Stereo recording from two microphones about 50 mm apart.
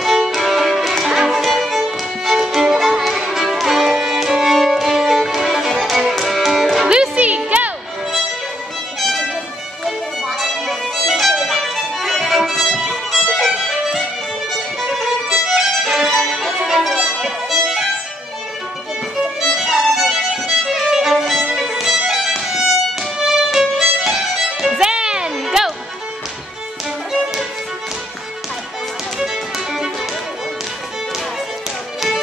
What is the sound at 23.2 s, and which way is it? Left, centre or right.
Music, centre.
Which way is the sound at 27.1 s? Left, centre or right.
Centre.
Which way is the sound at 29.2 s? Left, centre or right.
Centre.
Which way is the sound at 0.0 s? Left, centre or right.
Centre.